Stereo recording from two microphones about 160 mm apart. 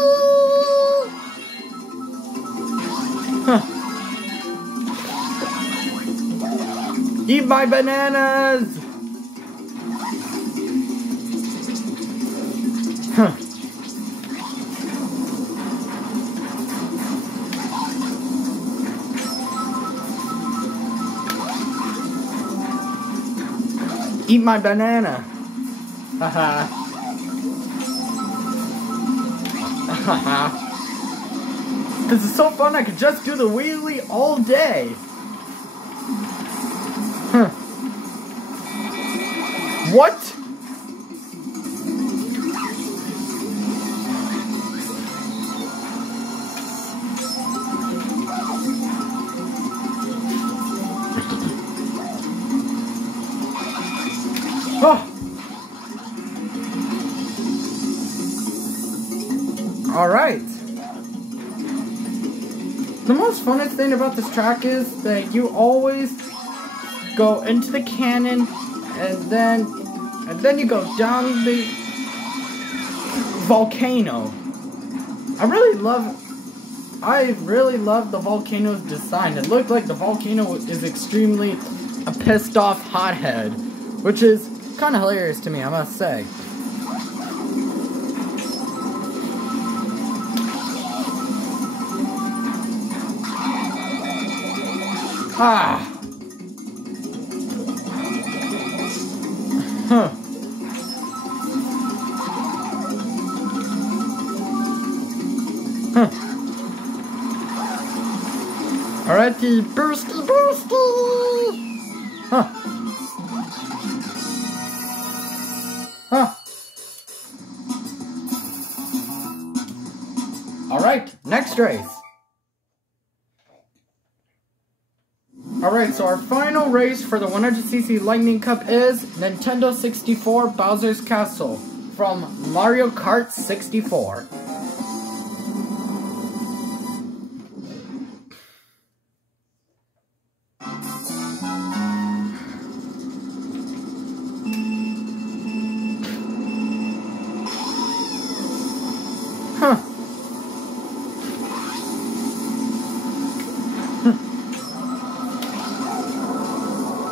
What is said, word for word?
Huh. Eat my bananas! Huh. Eat my banana. Haha. Haha. This is so fun, I could just do the wheelie all day. Huh. What? Oh. All right. The most funnest thing about this track is that you always go into the cannon and then and then you go down the volcano. I really love I really love the volcano's design. It looked like the volcano is extremely a pissed off hothead, which is kind of hilarious to me, I must say. Ah. Huh. Huh. Alrighty, boosty boosty. Huh. Huh. Alright, next race. Alright, so our final race for the one hundred c c Lightning Cup is Nintendo sixty-four Bowser's Castle from Mario Kart sixty-four. Huh.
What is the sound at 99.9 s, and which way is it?
Speech, 5° left (ahead or behind).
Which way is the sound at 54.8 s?
15° left (ahead or behind).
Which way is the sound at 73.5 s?
5° left (ahead or behind).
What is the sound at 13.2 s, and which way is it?
Speech, 5° right (ahead or behind).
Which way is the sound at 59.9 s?
15° right (ahead or behind).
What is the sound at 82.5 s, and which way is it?
A woman's voice, 5° right (ahead or behind).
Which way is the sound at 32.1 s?
15° left (ahead or behind).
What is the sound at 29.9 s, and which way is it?
Speech, 10° left (ahead or behind).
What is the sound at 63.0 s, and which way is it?
Speech, 15° left (ahead or behind).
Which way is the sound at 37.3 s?
5° left (ahead or behind).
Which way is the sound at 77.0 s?
20° left (ahead or behind).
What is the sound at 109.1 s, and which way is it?
Child singing, 5° left (ahead or behind).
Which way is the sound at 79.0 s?
25° left (ahead or behind).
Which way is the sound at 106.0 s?
Centre (ahead or behind).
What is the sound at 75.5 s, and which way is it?
Speech, 15° left (ahead or behind).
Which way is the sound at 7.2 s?
10° right (ahead or behind).